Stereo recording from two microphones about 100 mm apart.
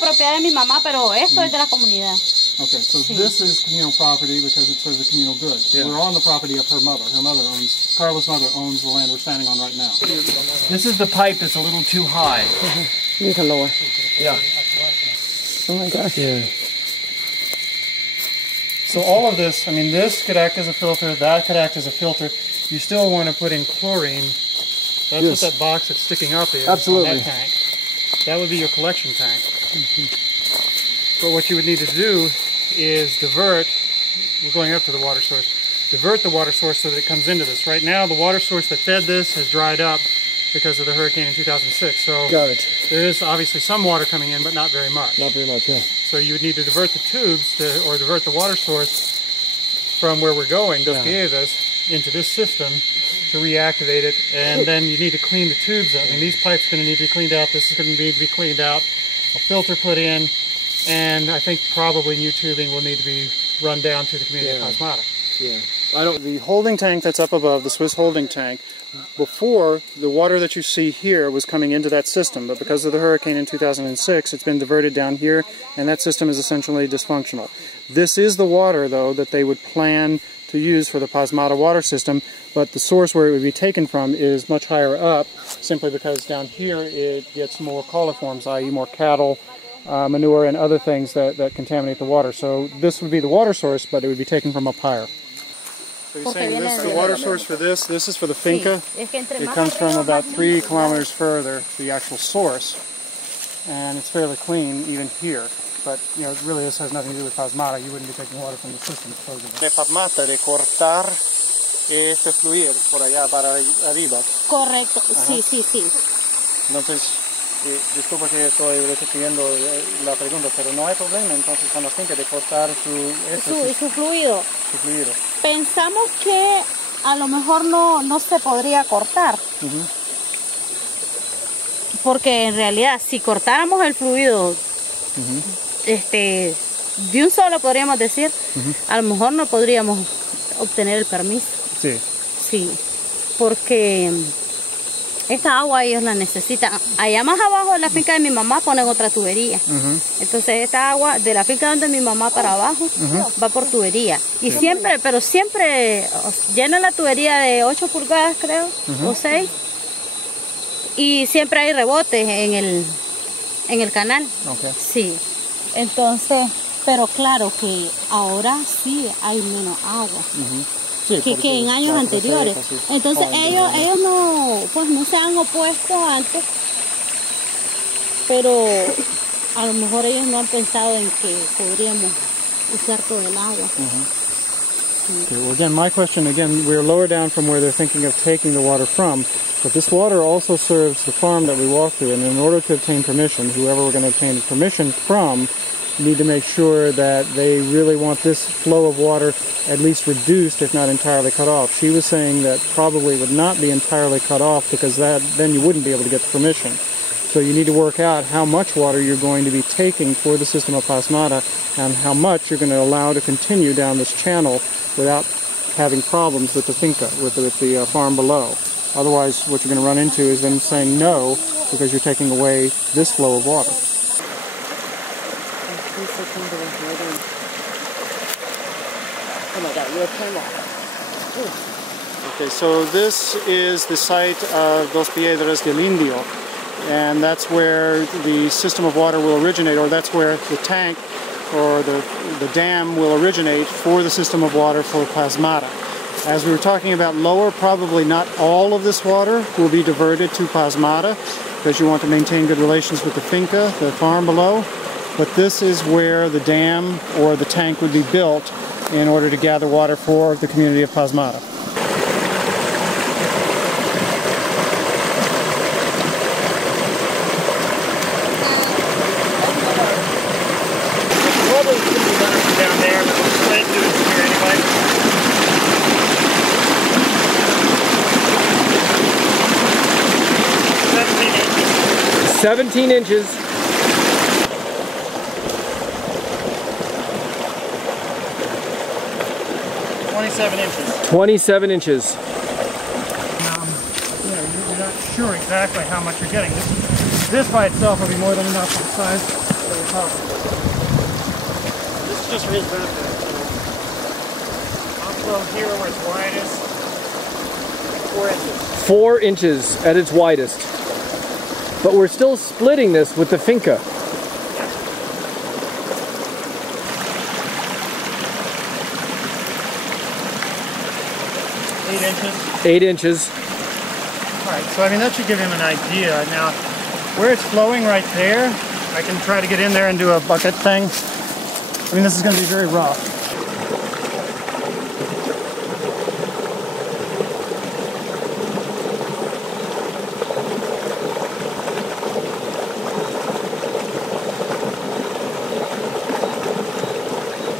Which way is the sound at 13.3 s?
35° right (ahead or behind).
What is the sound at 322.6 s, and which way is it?
Speech, 5° right (ahead or behind).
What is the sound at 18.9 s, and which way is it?
Speech, 35° right (ahead or behind).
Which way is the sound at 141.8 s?
25° right (ahead or behind).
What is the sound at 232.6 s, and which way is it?
Speech, 60° left (ahead or behind).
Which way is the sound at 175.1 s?
55° right (ahead or behind).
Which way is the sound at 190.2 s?
20° right (ahead or behind).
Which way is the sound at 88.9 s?
5° left (ahead or behind).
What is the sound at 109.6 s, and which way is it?
Speech, 40° right (ahead or behind).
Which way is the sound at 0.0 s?
5° right (ahead or behind).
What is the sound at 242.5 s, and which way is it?
Speech, 50° left (ahead or behind).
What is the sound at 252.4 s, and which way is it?
Speech, 45° left (ahead or behind).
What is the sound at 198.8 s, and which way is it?
Speech, 30° right (ahead or behind).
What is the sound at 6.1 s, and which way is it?
Speech, 45° left (ahead or behind).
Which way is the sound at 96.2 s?
45° left (ahead or behind).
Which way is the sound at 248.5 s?
50° left (ahead or behind).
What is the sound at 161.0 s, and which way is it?
Speech, 10° left (ahead or behind).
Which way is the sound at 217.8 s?
30° right (ahead or behind).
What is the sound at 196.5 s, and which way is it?
Speech, 25° right (ahead or behind).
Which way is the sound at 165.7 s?
30° right (ahead or behind).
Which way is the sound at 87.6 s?
30° right (ahead or behind).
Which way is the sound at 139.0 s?
5° left (ahead or behind).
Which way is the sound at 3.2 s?
30° left (ahead or behind).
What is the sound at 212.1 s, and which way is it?
Speech, 40° right (ahead or behind).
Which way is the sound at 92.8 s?
5° left (ahead or behind).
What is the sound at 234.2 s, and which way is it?
Speech, 45° left (ahead or behind).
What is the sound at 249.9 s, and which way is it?
Speech, 45° left (ahead or behind).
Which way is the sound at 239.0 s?
55° left (ahead or behind).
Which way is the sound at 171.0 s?
50° right (ahead or behind).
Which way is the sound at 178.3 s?
55° right (ahead or behind).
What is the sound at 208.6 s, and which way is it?
Speech, 25° right (ahead or behind).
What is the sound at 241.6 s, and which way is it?
Speech, centre (ahead or behind).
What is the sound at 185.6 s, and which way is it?
Speech, 45° right (ahead or behind).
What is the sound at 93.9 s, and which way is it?
Speech, 40° right (ahead or behind).